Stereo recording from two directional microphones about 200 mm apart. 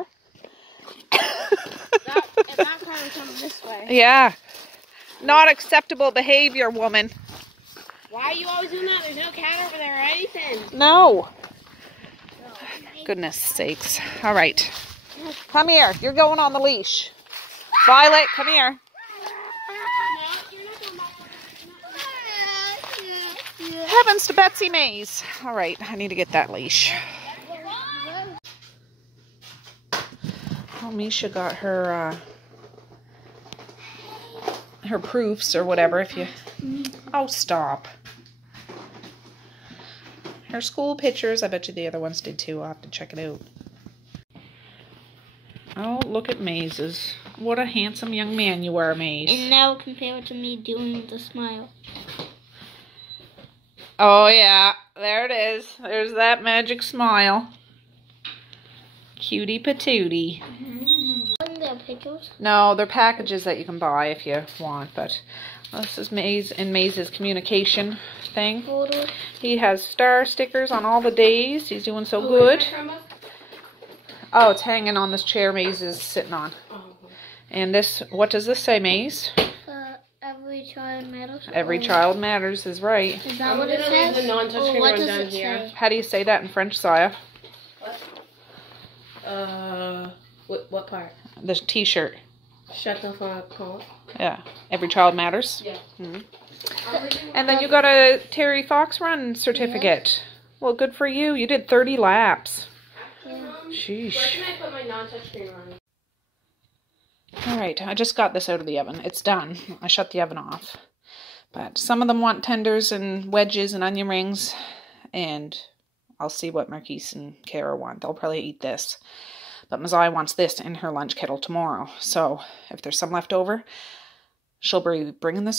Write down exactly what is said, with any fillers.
that, and that car was coming this way. Yeah. Not acceptable behavior, woman. Why are you always doing that? There's no cat over there or anything. No. no. Goodness sakes. All right. Come here. You're going on the leash. Violet, come here. Heavens to Betsy Mays. All right, I need to get that leash. Oh, Misha got her uh, her proofs or whatever. If you oh stop. Her school pictures. I bet you the other ones did too. I'll have to check it out. Oh, look at Maze's. What a handsome young man you are, Maze. And now compare it to me doing the smile. Oh, yeah. There it is. There's that magic smile. Cutie patootie. Mm-hmm. Aren't there pictures? No, they're packages that you can buy if you want, but this is Maze and Maze's communication thing. Photos. He has star stickers on all the days. He's doing so oh, good. Oh, it's hanging on this chair Maze is sitting on. Oh. And this, what does this say, Maze? Every child matters. Every oh. child matters is right. Is that I'm what it says? The non-touchscreen oh, what does down it here. Say? How do you say that in French, Saya? What? Uh, what, what part? The t-shirt. Shut the fuck up. Yeah. Every child matters? Yeah. Mm-hmm. And then you got a Terry Fox run certificate. Yeah. Well, good for you. You did thirty laps. Yeah. Sheesh. Where can I put my non-touchscreen run? Alright, I just got this out of the oven. It's done. I shut the oven off. But some of them want tenders and wedges and onion rings. And I'll see what Marquise and Kara want. They'll probably eat this. But Mazai wants this in her lunch kettle tomorrow. So if there's some left over, she'll be bringing this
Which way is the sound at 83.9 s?
40° right (ahead or behind).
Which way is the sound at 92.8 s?
40° left (ahead or behind).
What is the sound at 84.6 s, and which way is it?
Speech, 40° right (ahead or behind).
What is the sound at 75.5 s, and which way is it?
A woman's voice, 10° left (ahead or behind).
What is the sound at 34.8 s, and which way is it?
Speech, centre (ahead or behind).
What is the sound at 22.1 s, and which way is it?
Baby cry, 50° right (ahead or behind).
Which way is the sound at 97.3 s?
10° left (ahead or behind).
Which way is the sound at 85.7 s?
5° left (ahead or behind).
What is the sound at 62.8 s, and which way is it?
A woman's voice, 10° right (ahead or behind).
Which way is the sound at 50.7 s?
45° right (ahead or behind).